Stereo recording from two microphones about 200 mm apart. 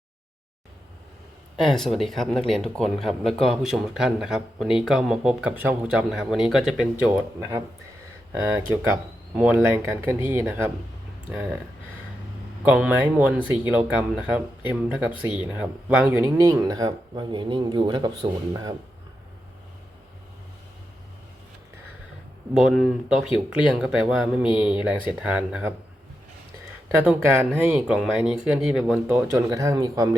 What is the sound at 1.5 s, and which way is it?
Speech, centre (ahead or behind).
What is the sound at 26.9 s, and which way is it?
Speech, 10° right (ahead or behind).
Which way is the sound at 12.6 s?
5° right (ahead or behind).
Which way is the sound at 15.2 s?
10° right (ahead or behind).